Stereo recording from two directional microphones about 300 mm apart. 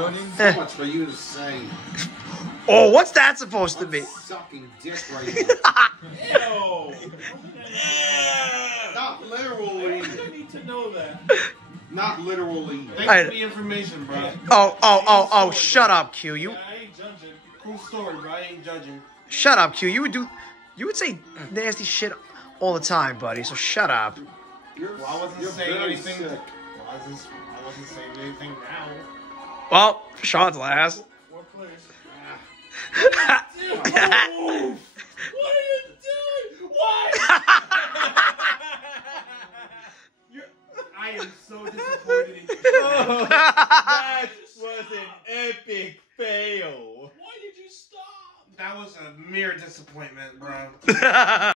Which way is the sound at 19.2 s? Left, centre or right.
Centre.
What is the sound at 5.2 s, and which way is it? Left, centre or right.
Speech, centre.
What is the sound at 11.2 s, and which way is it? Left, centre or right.
Speech, centre.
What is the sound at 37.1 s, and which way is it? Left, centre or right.
Snicker, centre.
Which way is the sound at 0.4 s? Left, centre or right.
Centre.